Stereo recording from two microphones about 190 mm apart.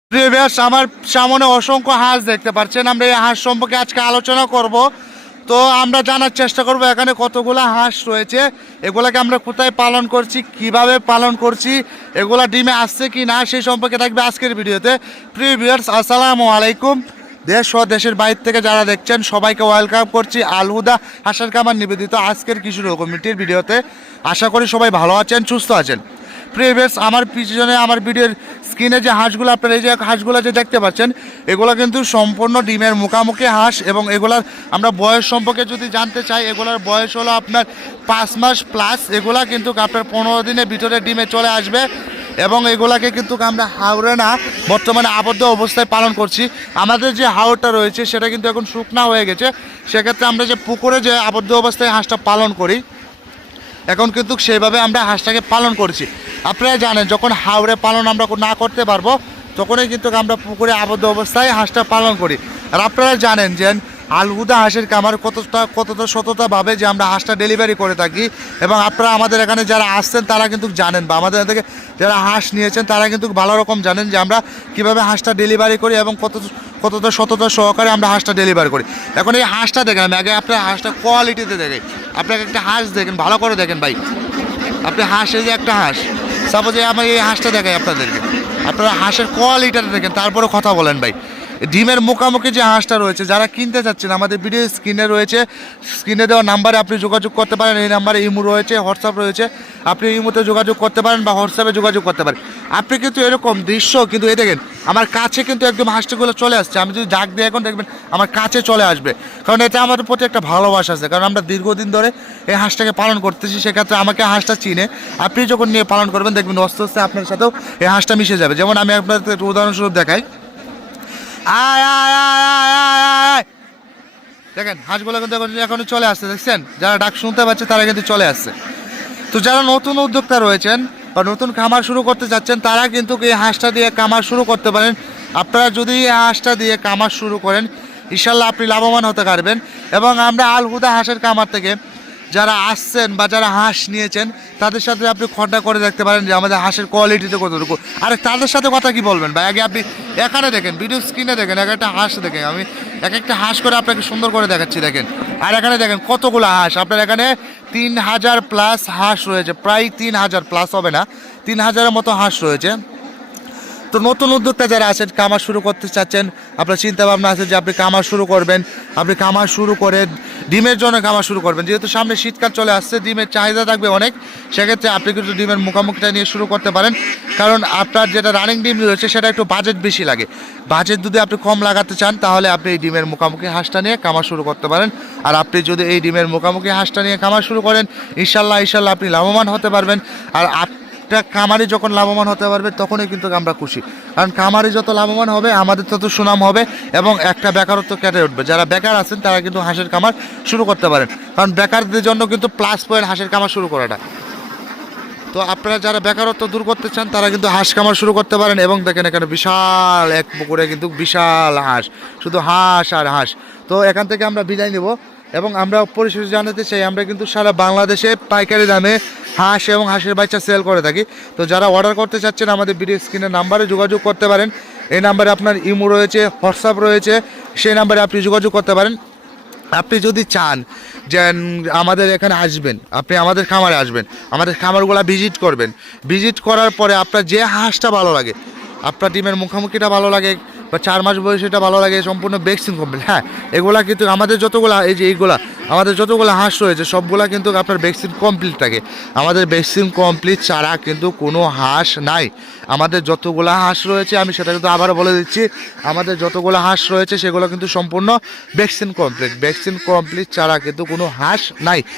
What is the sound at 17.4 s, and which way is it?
Speech, 15° right (ahead or behind).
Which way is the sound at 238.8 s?
Centre (ahead or behind).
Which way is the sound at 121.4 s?
Centre (ahead or behind).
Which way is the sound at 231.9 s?
20° left (ahead or behind).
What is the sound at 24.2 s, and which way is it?
Speech, centre (ahead or behind).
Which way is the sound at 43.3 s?
25° right (ahead or behind).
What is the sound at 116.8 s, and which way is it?
Speech, 15° right (ahead or behind).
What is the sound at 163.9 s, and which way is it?
Speech, 15° left (ahead or behind).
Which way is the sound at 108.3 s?
5° left (ahead or behind).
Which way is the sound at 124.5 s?
Centre (ahead or behind).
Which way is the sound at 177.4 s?
10° right (ahead or behind).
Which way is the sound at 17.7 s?
Centre (ahead or behind).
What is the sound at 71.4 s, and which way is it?
Speech, 10° left (ahead or behind).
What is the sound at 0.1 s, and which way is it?
Speech, centre (ahead or behind).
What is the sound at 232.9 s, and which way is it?
A man's voice, 10° left (ahead or behind).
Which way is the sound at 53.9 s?
Centre (ahead or behind).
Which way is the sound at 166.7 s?
5° left (ahead or behind).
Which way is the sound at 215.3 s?
10° right (ahead or behind).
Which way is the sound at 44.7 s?
Centre (ahead or behind).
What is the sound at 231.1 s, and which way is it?
A man's voice, centre (ahead or behind).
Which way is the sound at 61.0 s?
10° right (ahead or behind).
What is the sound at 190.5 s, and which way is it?
A man's voice, centre (ahead or behind).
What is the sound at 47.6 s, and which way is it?
Speech, centre (ahead or behind).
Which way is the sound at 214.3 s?
20° right (ahead or behind).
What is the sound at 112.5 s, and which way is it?
Speech, 5° left (ahead or behind).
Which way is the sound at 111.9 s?
15° left (ahead or behind).